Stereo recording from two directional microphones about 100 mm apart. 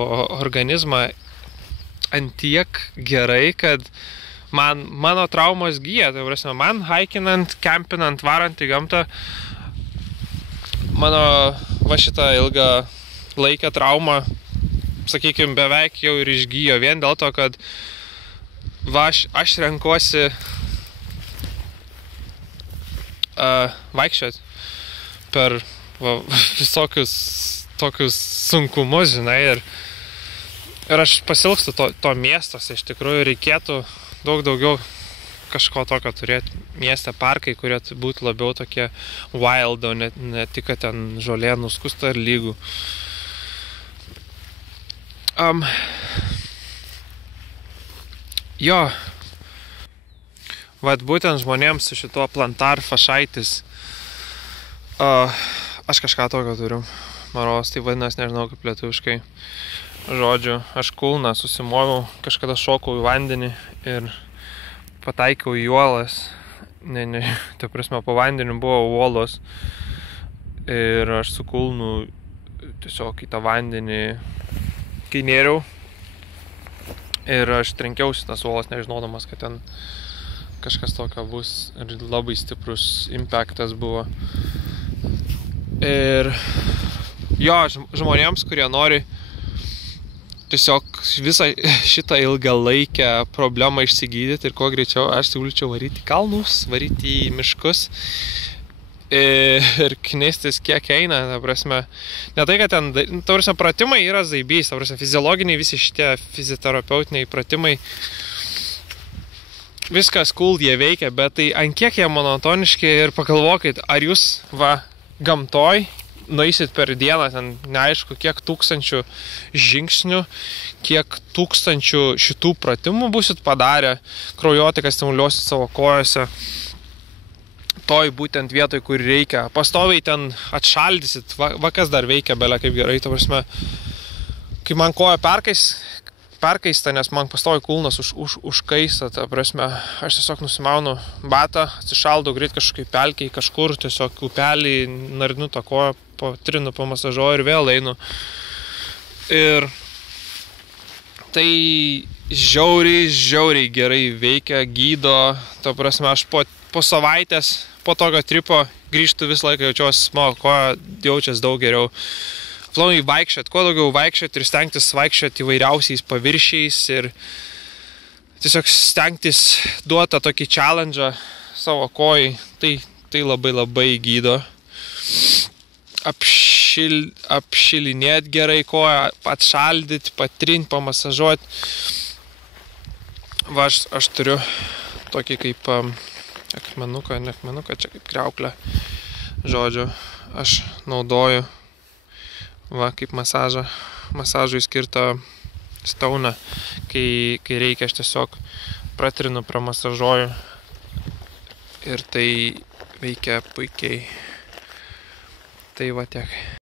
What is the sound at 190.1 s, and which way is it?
Speech, 35° right (ahead or behind).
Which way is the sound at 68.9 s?
25° right (ahead or behind).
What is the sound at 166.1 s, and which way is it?
Speech, 50° right (ahead or behind).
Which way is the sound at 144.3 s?
50° right (ahead or behind).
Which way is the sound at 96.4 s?
80° right.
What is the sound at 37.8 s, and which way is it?
Speech, 55° right (ahead or behind).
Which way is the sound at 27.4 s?
90° right.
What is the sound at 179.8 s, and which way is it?
Speech, 85° right.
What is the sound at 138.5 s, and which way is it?
Speech, 55° right (ahead or behind).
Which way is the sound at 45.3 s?
30° right (ahead or behind).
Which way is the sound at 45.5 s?
45° right (ahead or behind).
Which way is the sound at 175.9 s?
75° right (ahead or behind).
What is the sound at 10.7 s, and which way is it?
Speech, 70° right (ahead or behind).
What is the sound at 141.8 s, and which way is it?
Speech, 60° right (ahead or behind).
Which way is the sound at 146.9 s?
60° right (ahead or behind).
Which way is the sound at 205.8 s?
15° right (ahead or behind).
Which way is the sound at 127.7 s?
35° right (ahead or behind).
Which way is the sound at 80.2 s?
50° right (ahead or behind).